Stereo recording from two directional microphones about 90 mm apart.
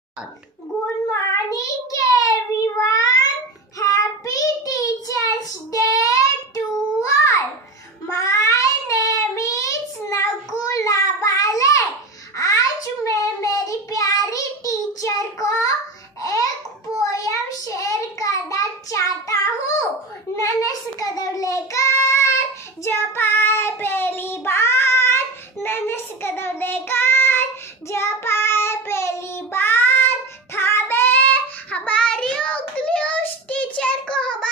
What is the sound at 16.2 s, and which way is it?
Babbling, 40° left (ahead or behind).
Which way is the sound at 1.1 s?
40° left (ahead or behind).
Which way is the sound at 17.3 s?
40° left (ahead or behind).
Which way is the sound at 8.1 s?
35° left (ahead or behind).